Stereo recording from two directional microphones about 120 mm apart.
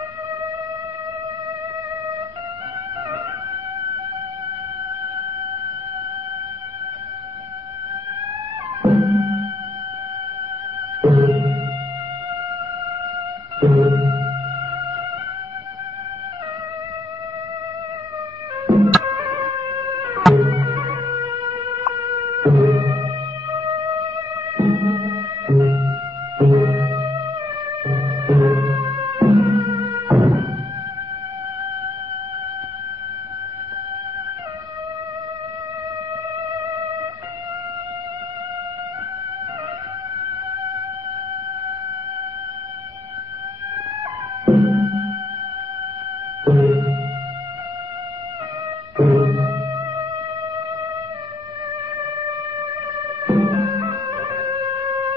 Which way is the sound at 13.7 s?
30° right (ahead or behind).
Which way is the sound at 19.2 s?
45° right (ahead or behind).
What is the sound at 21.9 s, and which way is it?
Music, 45° right (ahead or behind).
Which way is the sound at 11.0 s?
25° right (ahead or behind).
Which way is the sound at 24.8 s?
45° right (ahead or behind).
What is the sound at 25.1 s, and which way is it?
Music, 30° right (ahead or behind).